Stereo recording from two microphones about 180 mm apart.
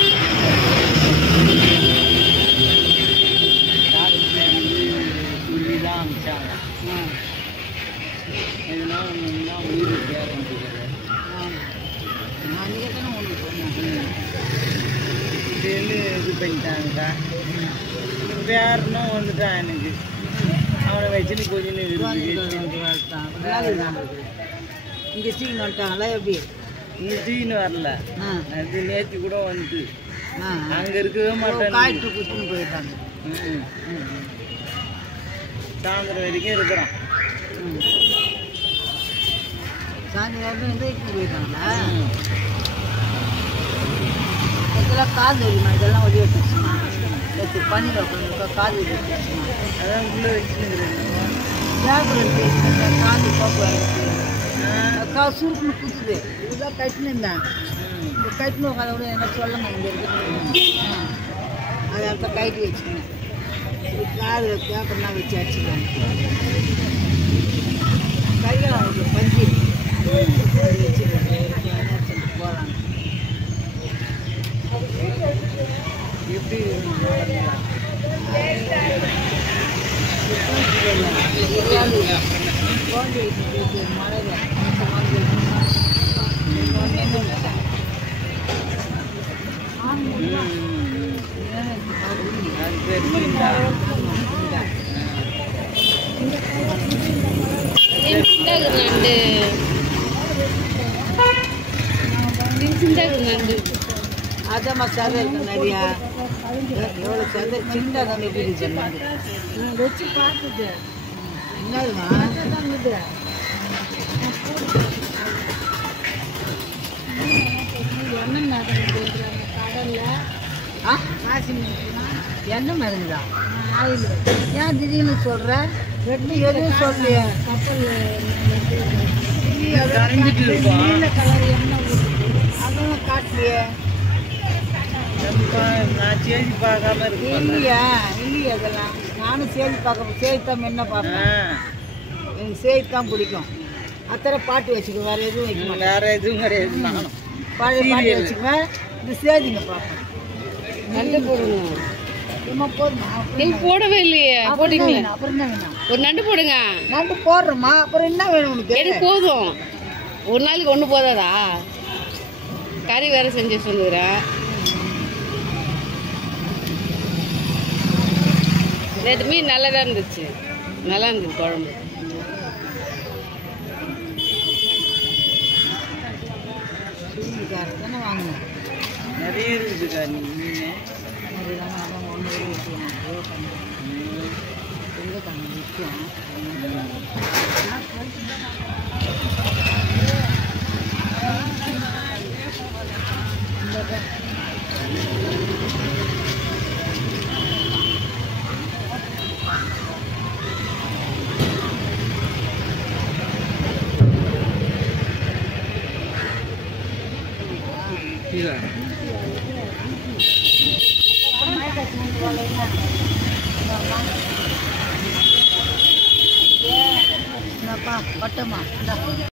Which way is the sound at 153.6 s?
55° right (ahead or behind).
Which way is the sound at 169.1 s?
55° right (ahead or behind).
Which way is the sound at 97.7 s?
55° right (ahead or behind).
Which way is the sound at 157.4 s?
20° right (ahead or behind).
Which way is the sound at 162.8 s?
50° right (ahead or behind).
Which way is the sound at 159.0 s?
55° right (ahead or behind).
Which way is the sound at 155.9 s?
55° right (ahead or behind).